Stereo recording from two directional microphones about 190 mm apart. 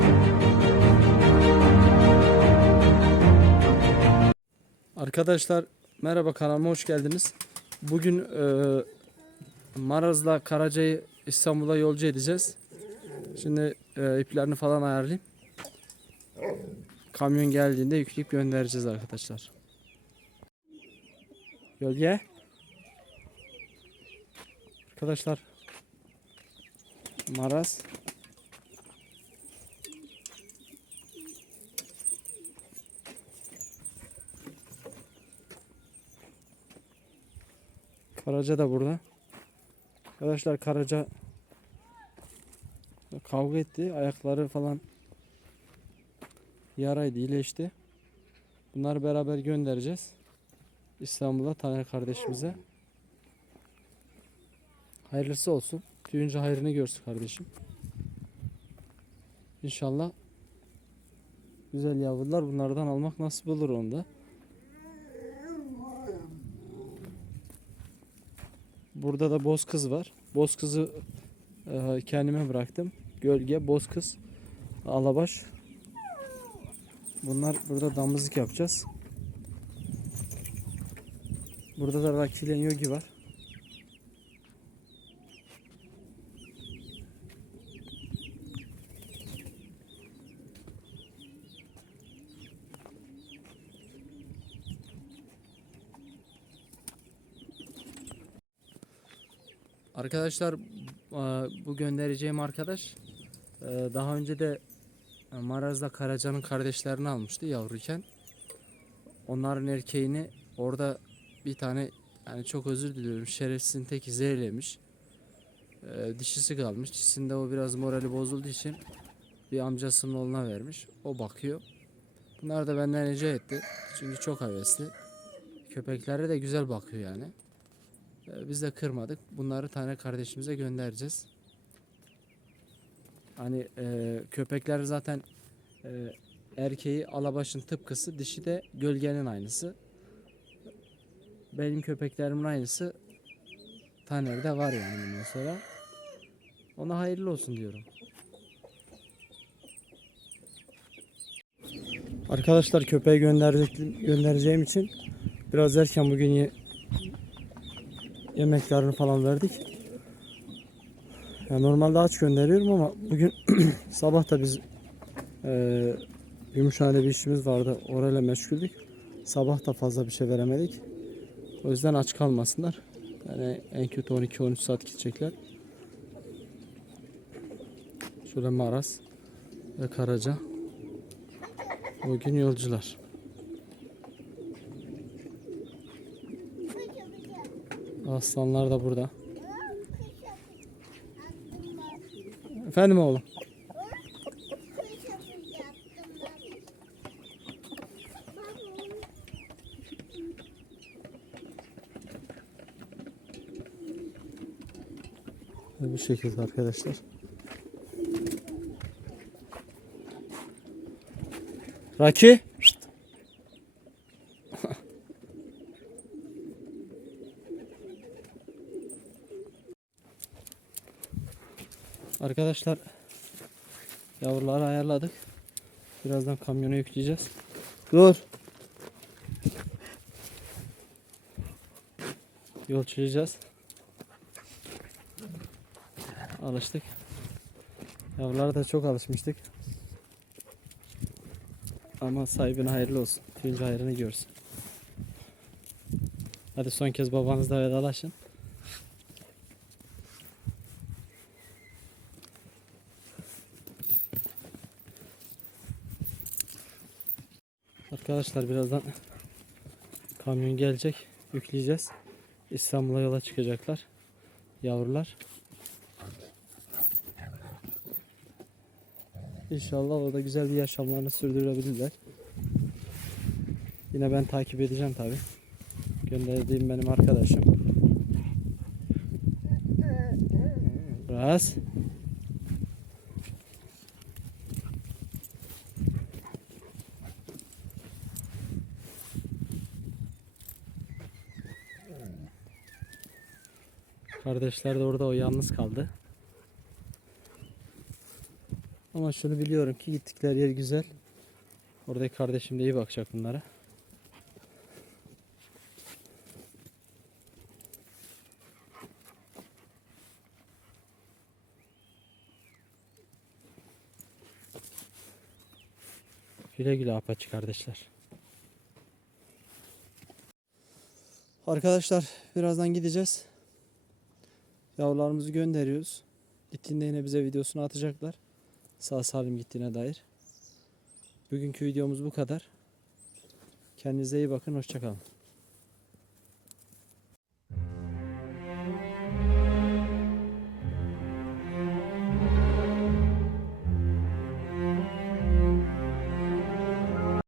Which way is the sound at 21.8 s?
10° left (ahead or behind).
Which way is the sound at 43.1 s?
10° left (ahead or behind).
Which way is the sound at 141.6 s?
10° left (ahead or behind).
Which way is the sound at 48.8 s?
5° left (ahead or behind).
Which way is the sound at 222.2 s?
5° left (ahead or behind).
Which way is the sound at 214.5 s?
5° left (ahead or behind).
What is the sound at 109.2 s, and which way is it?
Speech, 5° left (ahead or behind).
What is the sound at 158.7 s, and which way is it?
Speech, 10° left (ahead or behind).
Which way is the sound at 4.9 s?
Centre (ahead or behind).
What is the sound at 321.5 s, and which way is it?
Speech, centre (ahead or behind).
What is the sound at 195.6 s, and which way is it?
Chicken, 55° right (ahead or behind).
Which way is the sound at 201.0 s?
50° right (ahead or behind).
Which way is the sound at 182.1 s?
Centre (ahead or behind).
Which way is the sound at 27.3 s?
10° left (ahead or behind).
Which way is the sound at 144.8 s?
15° right (ahead or behind).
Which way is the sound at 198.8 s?
30° right (ahead or behind).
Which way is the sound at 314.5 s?
20° right (ahead or behind).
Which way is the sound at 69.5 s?
5° left (ahead or behind).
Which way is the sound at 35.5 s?
20° right (ahead or behind).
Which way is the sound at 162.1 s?
15° left (ahead or behind).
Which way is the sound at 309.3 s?
20° right (ahead or behind).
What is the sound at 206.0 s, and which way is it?
Speech, 20° left (ahead or behind).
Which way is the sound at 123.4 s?
20° right (ahead or behind).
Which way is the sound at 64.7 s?
50° left (ahead or behind).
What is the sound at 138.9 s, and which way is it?
Speech, centre (ahead or behind).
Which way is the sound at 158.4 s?
25° left (ahead or behind).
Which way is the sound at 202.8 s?
55° right (ahead or behind).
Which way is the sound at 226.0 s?
10° left (ahead or behind).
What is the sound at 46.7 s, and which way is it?
Speech, 10° left (ahead or behind).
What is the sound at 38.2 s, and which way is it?
Speech, 5° left (ahead or behind).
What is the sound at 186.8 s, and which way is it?
Pigeon, 35° right (ahead or behind).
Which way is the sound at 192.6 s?
5° left (ahead or behind).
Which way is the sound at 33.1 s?
15° right (ahead or behind).